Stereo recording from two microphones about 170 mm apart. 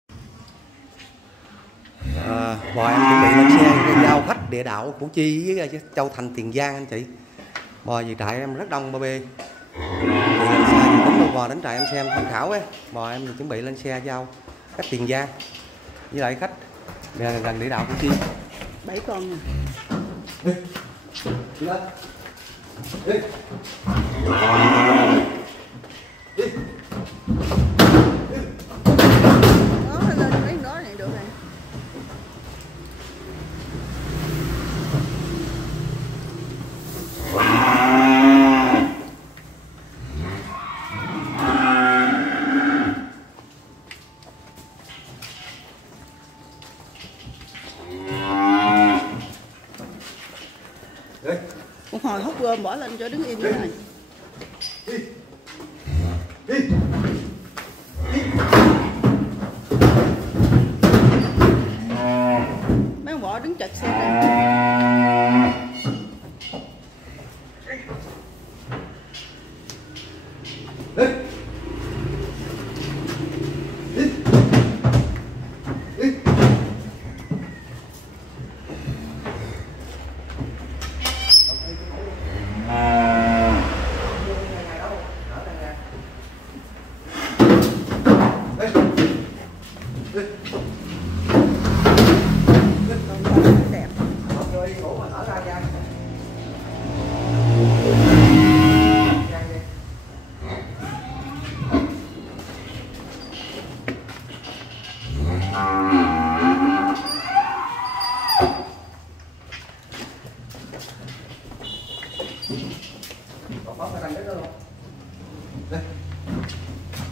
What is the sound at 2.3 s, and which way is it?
Cattle, centre (ahead or behind).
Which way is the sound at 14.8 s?
5° left (ahead or behind).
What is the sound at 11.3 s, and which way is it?
Cattle, 5° left (ahead or behind).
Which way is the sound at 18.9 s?
25° right (ahead or behind).